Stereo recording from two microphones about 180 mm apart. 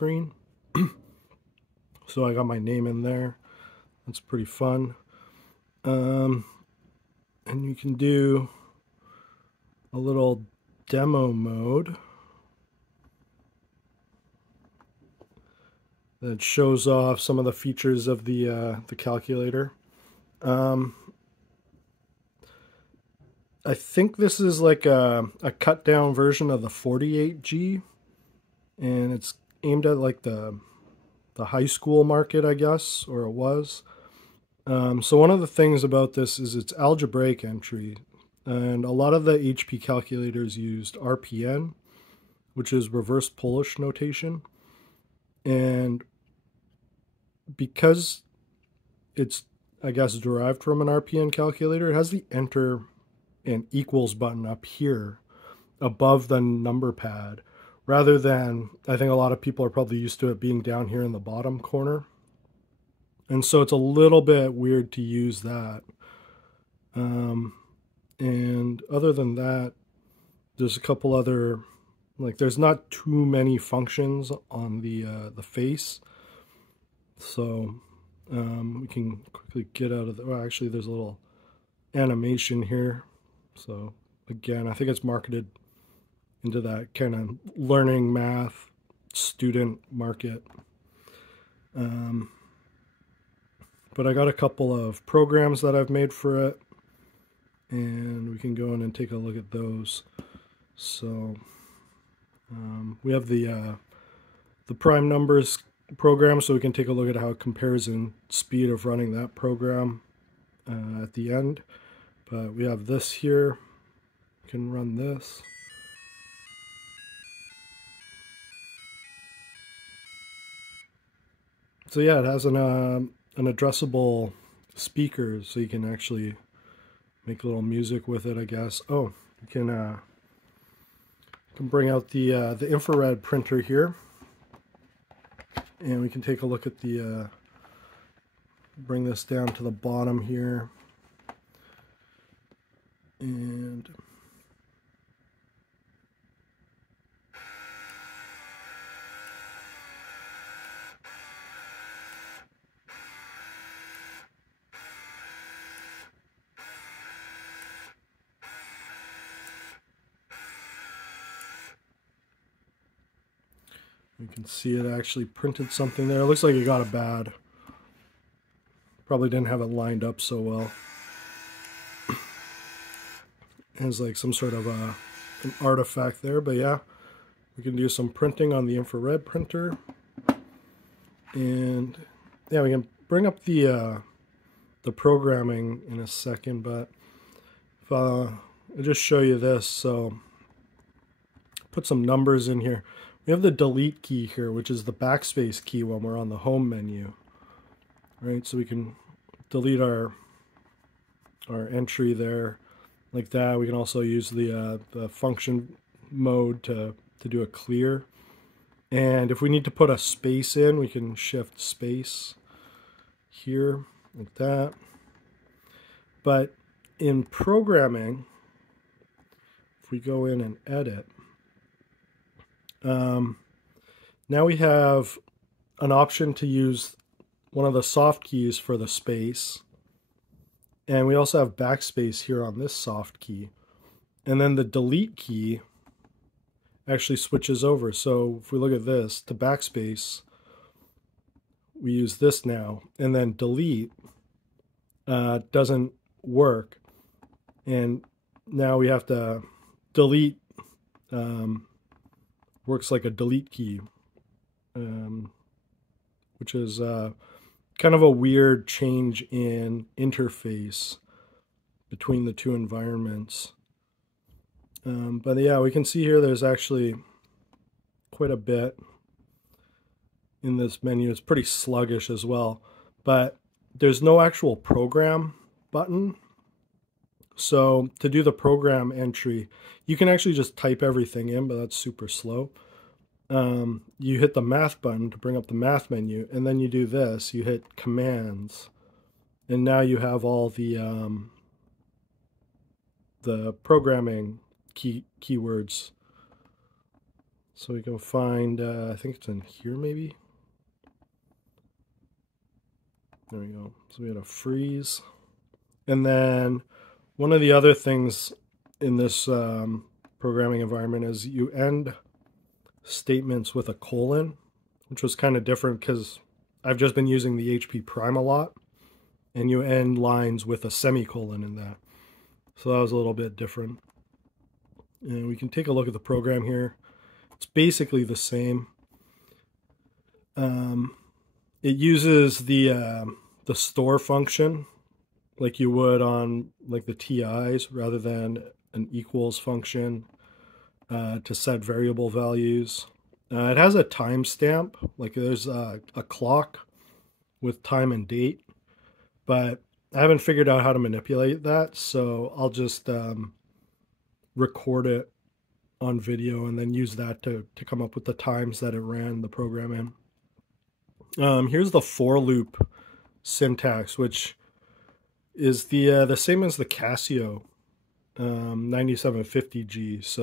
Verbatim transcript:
screen. So I got my name in there. That's pretty fun. Um, and you can do a little demo mode that shows off some of the features of the uh, the calculator. Um, I think this is like a, a cut down version of the forty-eight G, and it's aimed at like the the high school market, I guess, or it was. Um, so one of the things about this is it's algebraic entry, and a lot of the H P calculators used R P N, which is reverse Polish notation, and because it's, I guess, derived from an R P N calculator, it has the enter and equals button up here above the number pad, rather than, I think a lot of people are probably used to it being down here in the bottom corner. And so it's a little bit weird to use that. Um, and other than that, there's a couple other, like there's not too many functions on the, uh, the face. So um, we can quickly get out of the, well, actually there's a little animation here. So again, I think it's marketed into that kind of learning math student market. Um, but I got a couple of programs that I've made for it, and we can go in and take a look at those. So um, we have the uh, the prime numbers program, so we can take a look at how it compares in speed of running that program uh, at the end. But we have this here. We can run this. So yeah, it has an uh, an addressable speaker, so you can actually make a little music with it, I guess. Oh, you can uh, you can bring out the uh, the infrared printer here, and we can take a look at the. Uh, bring this down to the bottom here, and you can see it actually printed something there. It looks like it got a bad. Probably didn't have it lined up so well. It has like some sort of a, an artifact there, but yeah, we can do some printing on the infrared printer. And yeah, we can bring up the uh, the programming in a second, but if, uh, I'll just show you this. So put some numbers in here. We have the delete key here, which is the backspace key when we're on the home menu. Right, so we can delete our our entry there like that. We can also use the, uh, the function mode to, to do a clear. And if we need to put a space in, we can shift space here like that. But in programming, if we go in and edit, um, now we have an option to use one of the soft keys for the space. And we also have backspace here on this soft key. And then the delete key actually switches over. So if we look at this, to backspace, we use this now, and then delete uh, doesn't work. And now we have to delete, um, works like a delete key, um, which is uh, kind of a weird change in interface between the two environments. Um, but yeah, we can see here there's actually quite a bit in this menu. It's pretty sluggish as well, but there's no actual program button. So to do the program entry, you can actually just type everything in, but that's super slow. Um, you hit the math button to bring up the math menu, and then you do this, you hit commands, and now you have all the um, the programming key keywords. So we can find, uh, I think it's in here maybe. There we go. So we had a freeze. And then one of the other things in this um, programming environment is you end statements with a colon, which was kind of different because I've just been using the H P Prime a lot, and you end lines with a semicolon in that. So that was a little bit different. And we can take a look at the program here. It's basically the same. Um, it uses the uh, the store function like you would on like the T Is rather than an equals function uh, to set variable values. Uh, it has a timestamp, like there's a, a clock with time and date, but I haven't figured out how to manipulate that, so I'll just um, record it on video and then use that to, to come up with the times that it ran the program in. Um, here's the for loop syntax, which is the uh, the same as the Casio um, ninety-seven fifty G. So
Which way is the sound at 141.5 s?
20° left (ahead or behind).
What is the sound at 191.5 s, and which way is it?
Speech, 30° left (ahead or behind).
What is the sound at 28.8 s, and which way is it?
Speech, 30° left (ahead or behind).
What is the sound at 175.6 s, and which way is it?
Speech, 30° left (ahead or behind).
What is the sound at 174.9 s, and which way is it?
Hum, 15° left (ahead or behind).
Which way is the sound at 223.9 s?
30° left (ahead or behind).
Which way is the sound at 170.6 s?
15° left (ahead or behind).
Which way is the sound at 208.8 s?
30° left (ahead or behind).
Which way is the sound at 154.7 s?
15° left (ahead or behind).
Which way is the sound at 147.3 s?
10° left (ahead or behind).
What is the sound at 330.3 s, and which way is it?
Speech, 35° left (ahead or behind).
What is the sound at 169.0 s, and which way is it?
Speech, 30° left (ahead or behind).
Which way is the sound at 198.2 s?
30° left (ahead or behind).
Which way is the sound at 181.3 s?
30° left (ahead or behind).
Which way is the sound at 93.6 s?
35° left (ahead or behind).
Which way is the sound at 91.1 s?
35° left (ahead or behind).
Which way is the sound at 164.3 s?
25° left (ahead or behind).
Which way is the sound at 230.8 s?
30° left (ahead or behind).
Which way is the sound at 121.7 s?
30° left (ahead or behind).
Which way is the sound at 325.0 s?
35° left (ahead or behind).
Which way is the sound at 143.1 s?
25° left (ahead or behind).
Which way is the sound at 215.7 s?
30° left (ahead or behind).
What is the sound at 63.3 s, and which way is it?
Speech, 30° left (ahead or behind).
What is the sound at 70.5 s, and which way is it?
Speech, 30° left (ahead or behind).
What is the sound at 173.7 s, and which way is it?
Speech, 30° left (ahead or behind).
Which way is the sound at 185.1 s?
30° left (ahead or behind).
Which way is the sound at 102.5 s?
35° left (ahead or behind).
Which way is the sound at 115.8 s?
10° left (ahead or behind).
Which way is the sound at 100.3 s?
35° left (ahead or behind).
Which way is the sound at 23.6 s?
25° left (ahead or behind).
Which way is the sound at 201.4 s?
30° left (ahead or behind).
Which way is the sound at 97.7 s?
35° left (ahead or behind).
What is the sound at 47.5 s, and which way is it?
Speech, 30° left (ahead or behind).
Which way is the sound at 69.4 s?
30° left (ahead or behind).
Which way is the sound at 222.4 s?
30° left (ahead or behind).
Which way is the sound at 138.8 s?
20° left (ahead or behind).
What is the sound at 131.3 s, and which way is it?
Speech, 25° left (ahead or behind).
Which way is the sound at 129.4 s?
15° left (ahead or behind).